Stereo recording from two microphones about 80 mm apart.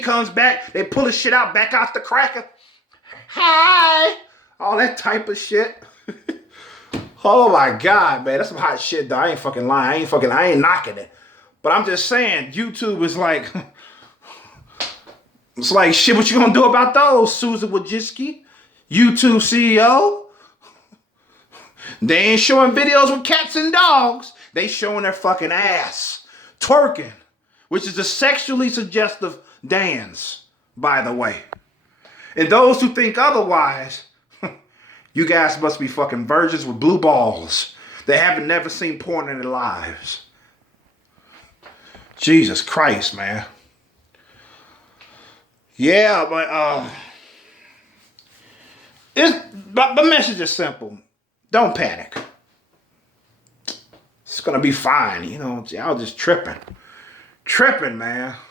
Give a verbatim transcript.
comes back, they pull his shit out, back out the cracker. Hi. All that type of shit. Oh my God, man. That's some hot shit, though. I ain't fucking lying. I ain't fucking, I ain't knocking it. But I'm just saying, YouTube is like, it's like, shit, what you gonna do about those, Susan Wojcicki? YouTube C E O? They ain't showing videos with cats and dogs. They showing their fucking ass. Twerking. Which is a sexually suggestive dance, by the way. And those who think otherwise, you guys must be fucking virgins with blue balls. They haven't never seen porn in their lives. Jesus Christ, man. Yeah, but uh, it's, but the message is simple. Don't panic. It's gonna be fine. You know, y'all just tripping. Tripping, man.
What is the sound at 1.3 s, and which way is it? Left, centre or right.
Speech, left.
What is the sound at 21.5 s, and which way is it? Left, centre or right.
Gasp, left.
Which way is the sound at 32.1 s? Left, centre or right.
Left.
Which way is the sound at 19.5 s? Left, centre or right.
Left.